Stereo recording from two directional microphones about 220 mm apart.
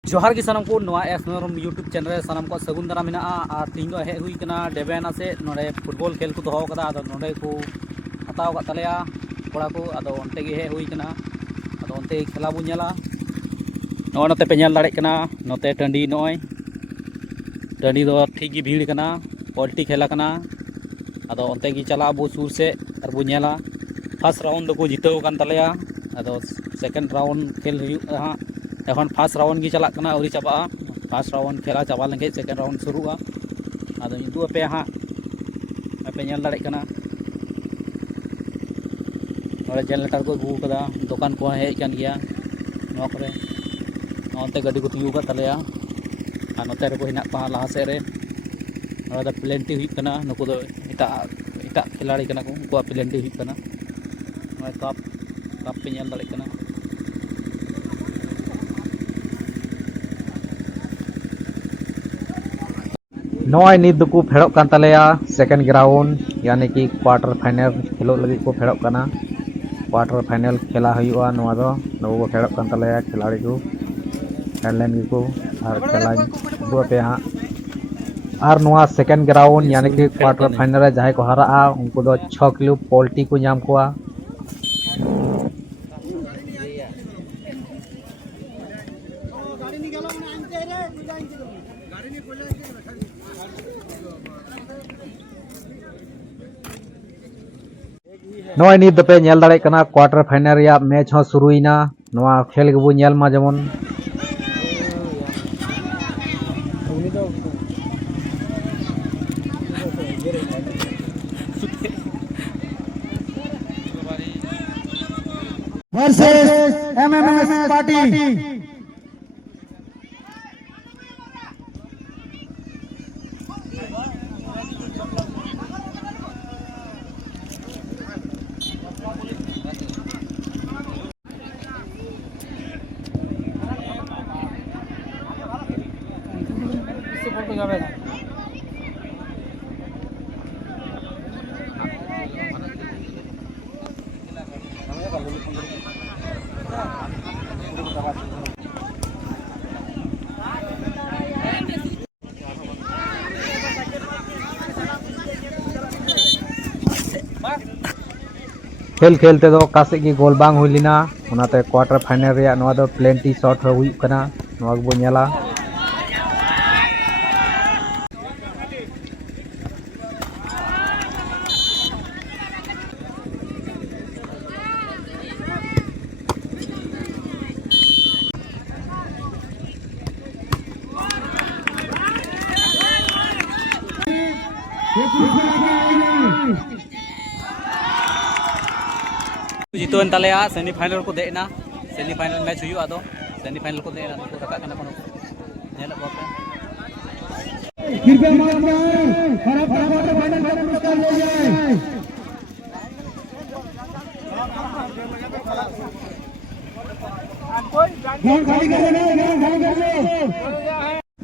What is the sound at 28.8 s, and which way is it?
Speech, 25° left (ahead or behind).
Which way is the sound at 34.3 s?
10° left (ahead or behind).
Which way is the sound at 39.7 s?
15° left (ahead or behind).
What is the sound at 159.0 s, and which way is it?
Speech, centre (ahead or behind).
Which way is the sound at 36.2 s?
10° left (ahead or behind).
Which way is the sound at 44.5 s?
25° left (ahead or behind).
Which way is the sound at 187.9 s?
50° right (ahead or behind).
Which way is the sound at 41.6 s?
25° left (ahead or behind).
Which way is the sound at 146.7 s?
Centre (ahead or behind).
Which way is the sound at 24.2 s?
35° left (ahead or behind).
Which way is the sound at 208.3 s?
35° right (ahead or behind).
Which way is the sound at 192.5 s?
Centre (ahead or behind).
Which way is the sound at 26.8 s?
25° left (ahead or behind).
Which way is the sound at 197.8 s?
50° right (ahead or behind).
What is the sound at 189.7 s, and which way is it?
Speech, centre (ahead or behind).